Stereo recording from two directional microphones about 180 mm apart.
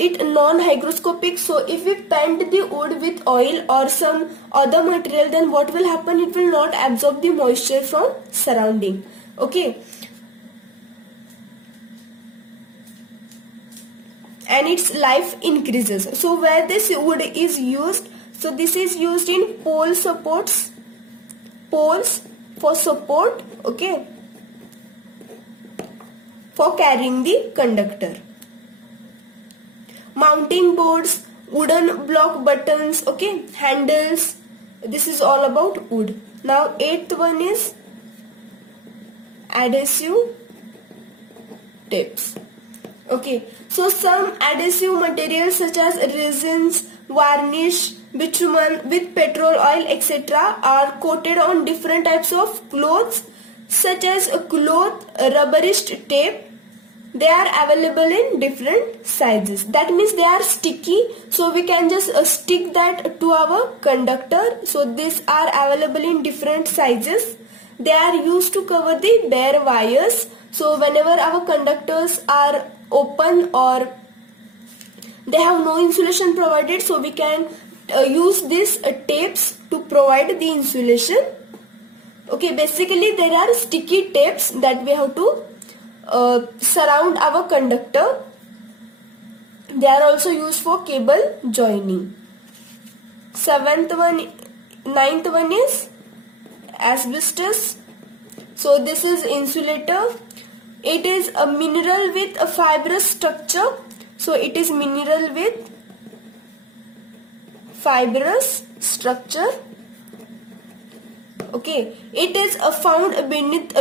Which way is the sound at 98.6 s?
25° right (ahead or behind).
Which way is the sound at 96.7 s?
30° right (ahead or behind).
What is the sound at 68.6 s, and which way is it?
A woman's voice, 35° right (ahead or behind).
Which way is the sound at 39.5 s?
35° right (ahead or behind).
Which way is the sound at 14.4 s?
35° right (ahead or behind).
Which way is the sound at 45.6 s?
35° right (ahead or behind).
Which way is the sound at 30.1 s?
40° right (ahead or behind).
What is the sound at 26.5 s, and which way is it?
A woman's voice, 35° right (ahead or behind).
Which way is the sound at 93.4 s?
30° right (ahead or behind).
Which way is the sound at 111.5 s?
30° right (ahead or behind).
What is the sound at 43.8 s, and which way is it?
A woman's voice, 35° right (ahead or behind).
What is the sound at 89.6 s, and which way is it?
A woman's voice, 30° right (ahead or behind).